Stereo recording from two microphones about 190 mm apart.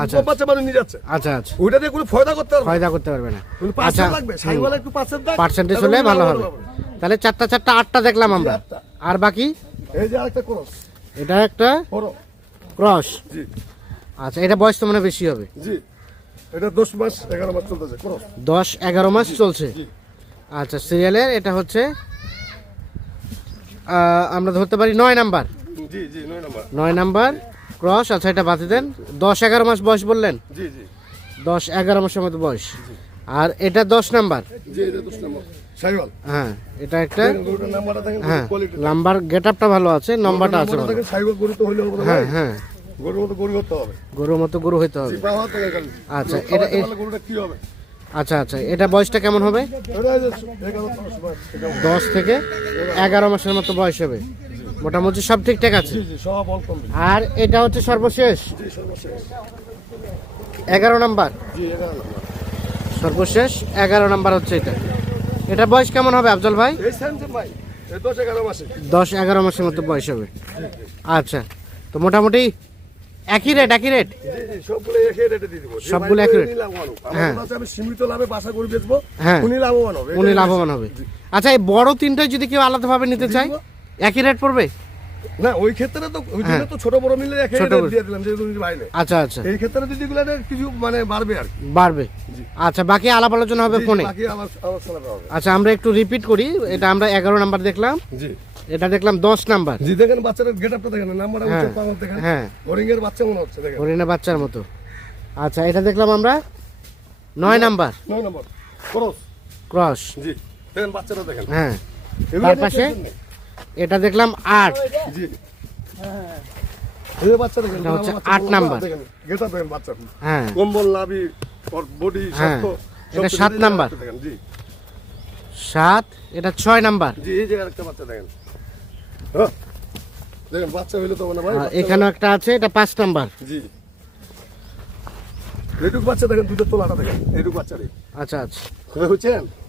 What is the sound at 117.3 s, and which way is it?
Speech, 30° left (ahead or behind).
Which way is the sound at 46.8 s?
20° right (ahead or behind).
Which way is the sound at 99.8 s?
70° right (ahead or behind).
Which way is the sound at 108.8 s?
15° left (ahead or behind).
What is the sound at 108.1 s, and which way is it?
Speech, 35° left (ahead or behind).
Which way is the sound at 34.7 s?
60° right (ahead or behind).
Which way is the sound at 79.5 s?
10° right (ahead or behind).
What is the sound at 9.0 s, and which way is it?
Speech, centre (ahead or behind).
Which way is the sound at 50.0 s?
25° left (ahead or behind).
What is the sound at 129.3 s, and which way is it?
Speech, 10° left (ahead or behind).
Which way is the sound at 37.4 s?
45° right (ahead or behind).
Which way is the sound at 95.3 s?
Centre (ahead or behind).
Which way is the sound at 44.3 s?
5° left (ahead or behind).